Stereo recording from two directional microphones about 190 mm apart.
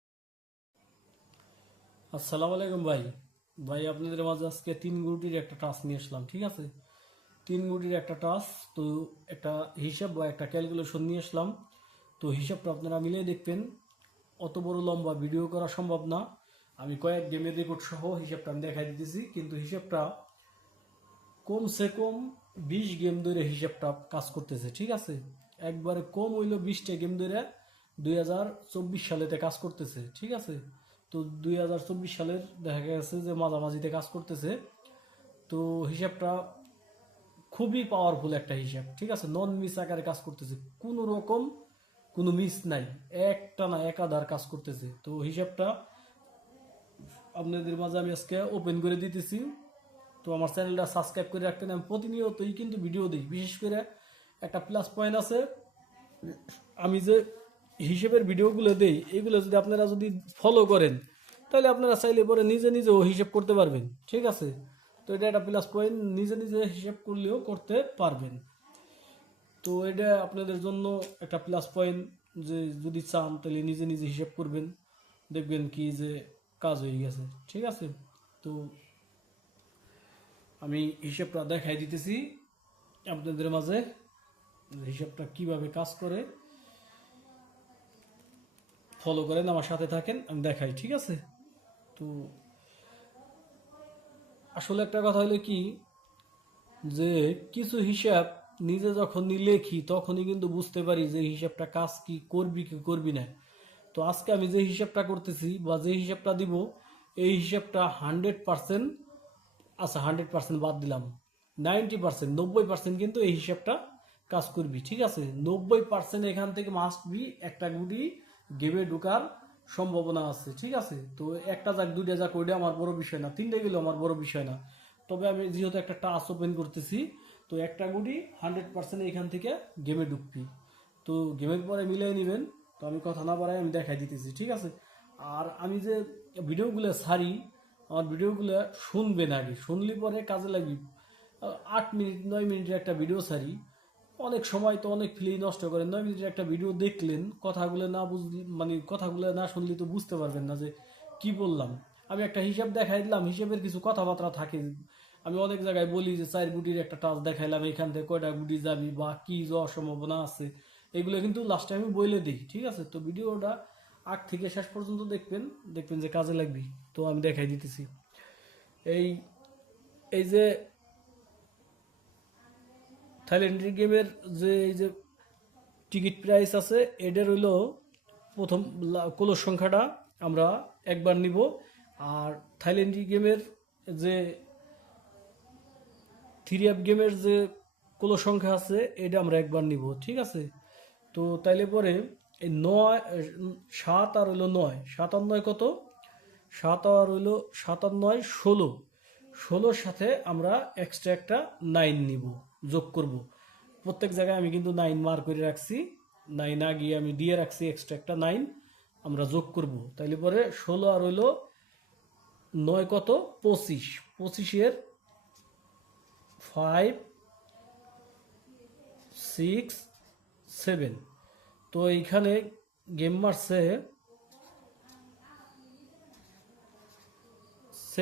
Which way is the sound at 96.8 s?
25° right (ahead or behind).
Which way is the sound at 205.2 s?
40° right (ahead or behind).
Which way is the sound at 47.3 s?
40° right (ahead or behind).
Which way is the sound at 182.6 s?
50° right (ahead or behind).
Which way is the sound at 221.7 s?
55° right (ahead or behind).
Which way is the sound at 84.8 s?
45° right (ahead or behind).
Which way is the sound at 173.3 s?
55° right (ahead or behind).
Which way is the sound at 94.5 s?
30° right (ahead or behind).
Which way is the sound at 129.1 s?
35° right (ahead or behind).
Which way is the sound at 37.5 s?
25° right (ahead or behind).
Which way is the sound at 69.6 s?
25° right (ahead or behind).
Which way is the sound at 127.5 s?
40° right (ahead or behind).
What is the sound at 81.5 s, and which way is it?
Speech, 35° right (ahead or behind).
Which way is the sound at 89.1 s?
35° right (ahead or behind).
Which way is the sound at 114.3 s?
35° right (ahead or behind).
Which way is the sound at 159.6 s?
25° right (ahead or behind).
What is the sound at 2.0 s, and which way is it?
Speech, 25° right (ahead or behind).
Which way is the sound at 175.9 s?
40° right (ahead or behind).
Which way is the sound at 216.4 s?
65° right (ahead or behind).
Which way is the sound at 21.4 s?
25° right (ahead or behind).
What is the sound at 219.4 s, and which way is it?
Speech, 60° right (ahead or behind).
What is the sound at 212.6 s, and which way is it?
Speech, 50° right (ahead or behind).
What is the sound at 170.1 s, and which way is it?
Speech, 45° right (ahead or behind).